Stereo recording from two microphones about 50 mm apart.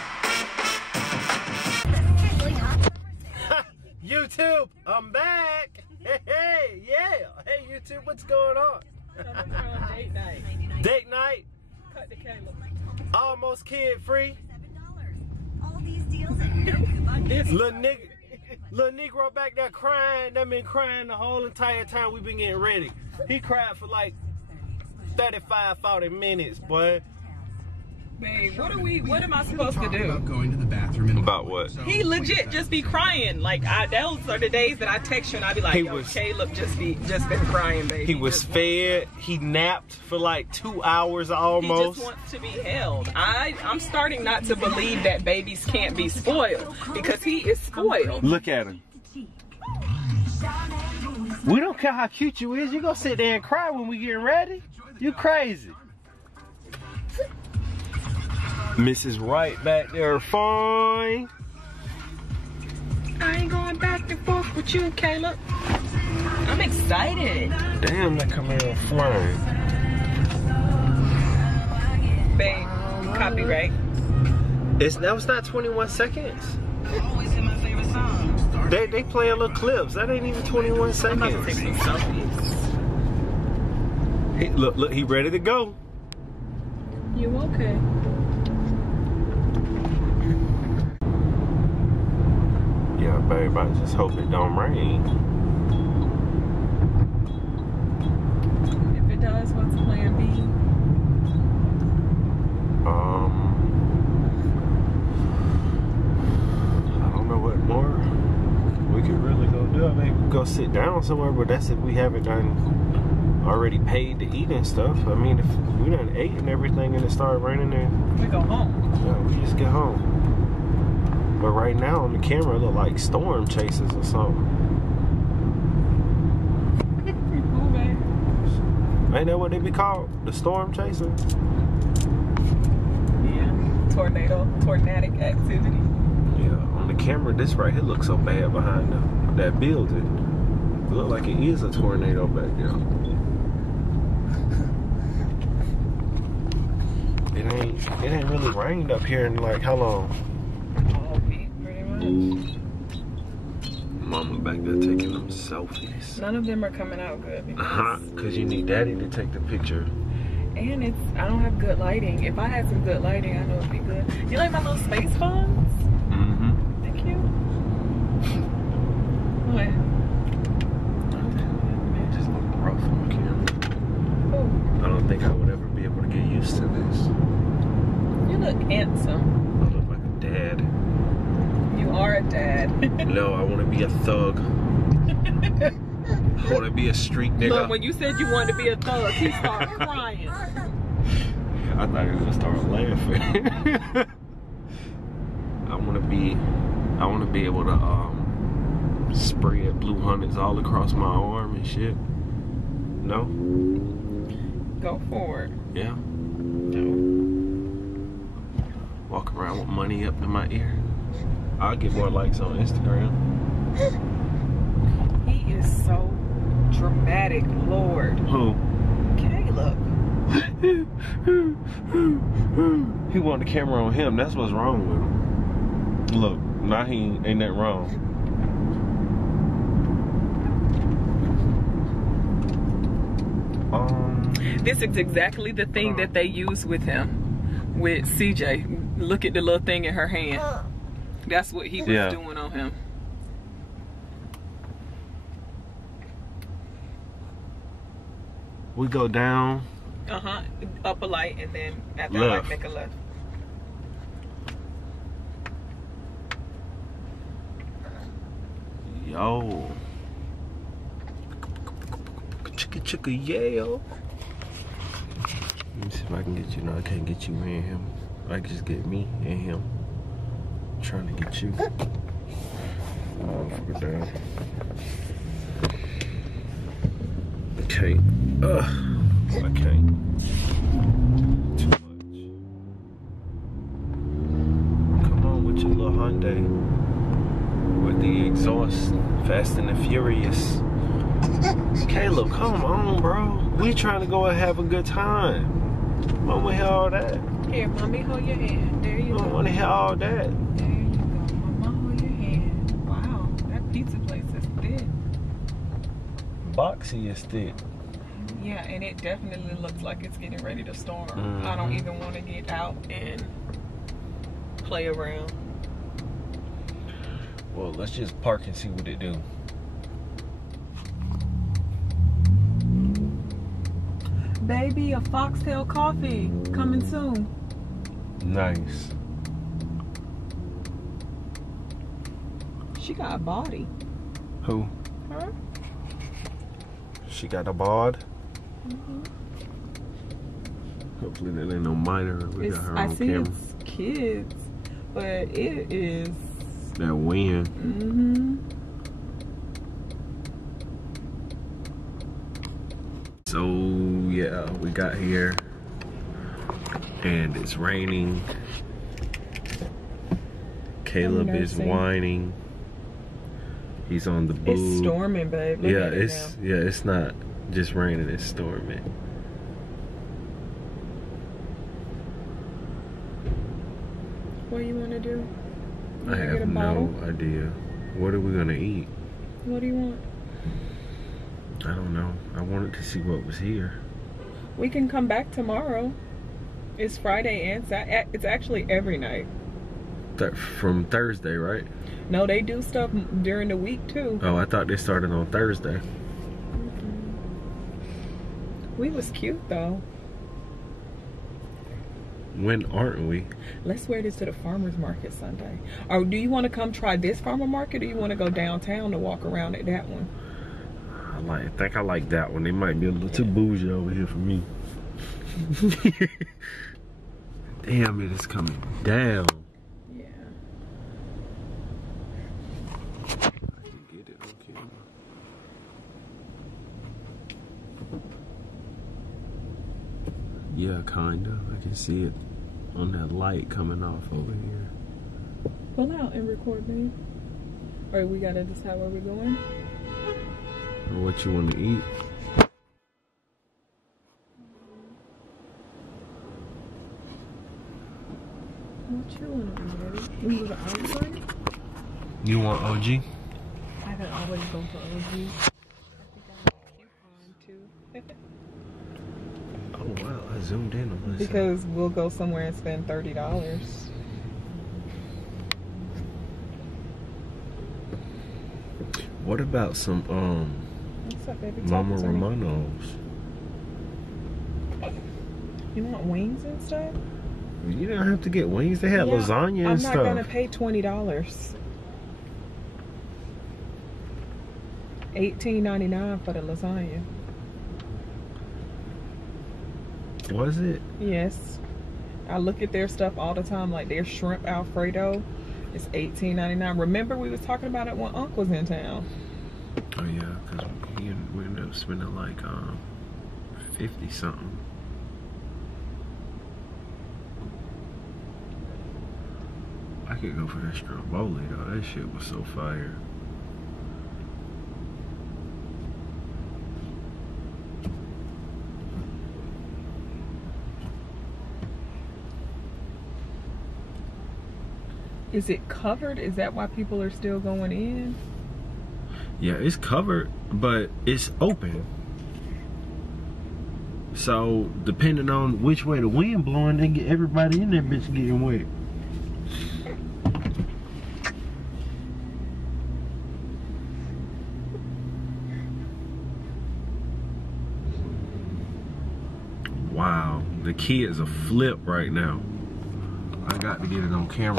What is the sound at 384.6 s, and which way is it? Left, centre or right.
Speech, centre.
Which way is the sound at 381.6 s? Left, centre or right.
Centre.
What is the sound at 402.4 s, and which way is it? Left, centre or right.
Speech, centre.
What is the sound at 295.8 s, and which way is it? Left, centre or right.
Vehicle, left.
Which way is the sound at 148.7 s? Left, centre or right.
Centre.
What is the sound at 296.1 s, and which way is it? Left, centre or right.
Speech, centre.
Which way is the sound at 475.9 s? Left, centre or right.
Centre.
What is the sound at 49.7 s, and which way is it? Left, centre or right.
Music, left.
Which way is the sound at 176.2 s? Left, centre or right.
Centre.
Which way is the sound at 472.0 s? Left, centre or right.
Centre.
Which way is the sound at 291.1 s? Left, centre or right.
Centre.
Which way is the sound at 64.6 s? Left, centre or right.
Centre.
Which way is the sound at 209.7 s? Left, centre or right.
Centre.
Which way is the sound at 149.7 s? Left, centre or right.
Left.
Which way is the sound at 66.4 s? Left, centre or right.
Left.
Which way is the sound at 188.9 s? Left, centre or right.
Centre.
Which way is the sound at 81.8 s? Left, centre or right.
Centre.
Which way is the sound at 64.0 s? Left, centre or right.
Left.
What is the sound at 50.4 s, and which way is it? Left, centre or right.
Music, right.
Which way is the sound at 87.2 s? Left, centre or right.
Centre.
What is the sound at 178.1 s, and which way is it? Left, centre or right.
Speech, centre.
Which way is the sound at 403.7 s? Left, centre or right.
Centre.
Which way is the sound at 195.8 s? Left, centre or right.
Centre.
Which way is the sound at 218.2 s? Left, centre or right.
Centre.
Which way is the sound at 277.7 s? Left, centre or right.
Centre.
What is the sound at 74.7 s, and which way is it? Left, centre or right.
Speech, centre.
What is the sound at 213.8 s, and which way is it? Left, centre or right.
Vehicle, centre.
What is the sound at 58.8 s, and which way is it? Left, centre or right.
Speech, left.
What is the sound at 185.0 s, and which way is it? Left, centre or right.
Vehicle, centre.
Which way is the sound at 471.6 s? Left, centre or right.
Centre.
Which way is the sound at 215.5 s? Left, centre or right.
Centre.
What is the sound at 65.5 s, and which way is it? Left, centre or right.
Music, centre.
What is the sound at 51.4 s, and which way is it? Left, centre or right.
Speech, left.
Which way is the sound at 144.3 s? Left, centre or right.
Left.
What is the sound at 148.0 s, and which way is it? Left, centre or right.
Speech, left.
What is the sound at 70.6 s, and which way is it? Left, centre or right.
Music, left.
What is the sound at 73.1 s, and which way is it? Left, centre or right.
Music, centre.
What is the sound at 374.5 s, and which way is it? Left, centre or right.
Speech, centre.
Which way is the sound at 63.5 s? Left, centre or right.
Left.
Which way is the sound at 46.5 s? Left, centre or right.
Left.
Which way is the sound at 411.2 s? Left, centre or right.
Centre.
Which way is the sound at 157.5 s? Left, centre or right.
Centre.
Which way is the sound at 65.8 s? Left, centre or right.
Left.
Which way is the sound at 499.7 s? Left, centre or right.
Centre.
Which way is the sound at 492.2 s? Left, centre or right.
Centre.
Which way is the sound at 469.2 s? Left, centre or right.
Centre.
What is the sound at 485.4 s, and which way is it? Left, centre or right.
Speech, centre.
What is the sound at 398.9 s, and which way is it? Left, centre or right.
Speech, centre.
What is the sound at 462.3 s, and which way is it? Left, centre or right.
Speech, centre.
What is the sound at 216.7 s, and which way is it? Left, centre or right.
Speech, centre.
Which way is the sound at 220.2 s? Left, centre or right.
Centre.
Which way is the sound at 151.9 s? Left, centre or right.
Centre.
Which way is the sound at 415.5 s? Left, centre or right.
Centre.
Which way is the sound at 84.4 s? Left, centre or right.
Left.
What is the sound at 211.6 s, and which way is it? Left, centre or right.
Speech, centre.